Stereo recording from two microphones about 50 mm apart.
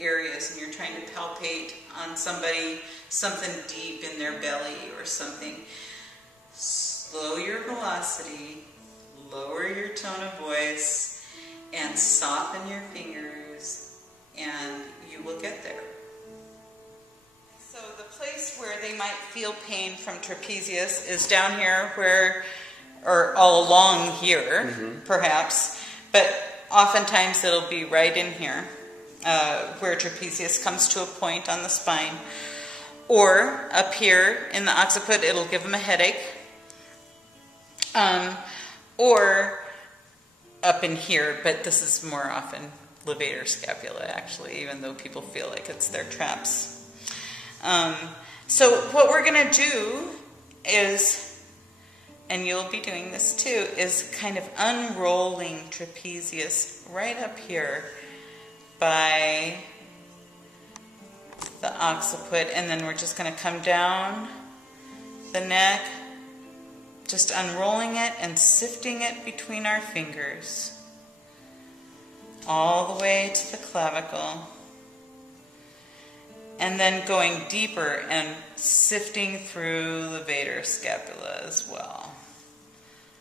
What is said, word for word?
areas and you're trying to palpate on somebody, something deep in their belly or something. Slow your velocity, lower your tone of voice, and soften your fingers, and you will get there. So the place where they might feel pain from trapezius is down here where, or all along here, mm-hmm. perhaps, but oftentimes it'll be right in here uh, where trapezius comes to a point on the spine. Or up here in the occiput, it'll give them a headache. Um, or up in here, but this is more often levator scapula actually, even though people feel like it's their traps. Um, so what we're going to do is, and you'll be doing this too, is kind of unrolling trapezius right up here by the occiput, and then we're just going to come down the neck, just unrolling it and sifting it between our fingers all the way to the clavicle. And then going deeper and sifting through levator scapula as well.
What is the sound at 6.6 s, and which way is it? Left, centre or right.
Music, centre.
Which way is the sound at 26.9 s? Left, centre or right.
Left.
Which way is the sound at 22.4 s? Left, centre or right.
Centre.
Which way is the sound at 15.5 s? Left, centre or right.
Centre.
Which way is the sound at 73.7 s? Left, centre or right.
Centre.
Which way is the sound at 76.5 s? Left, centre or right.
Centre.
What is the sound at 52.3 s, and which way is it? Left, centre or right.
A woman's voice, centre.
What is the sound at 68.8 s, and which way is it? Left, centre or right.
A woman's voice, centre.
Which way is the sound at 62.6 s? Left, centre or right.
Centre.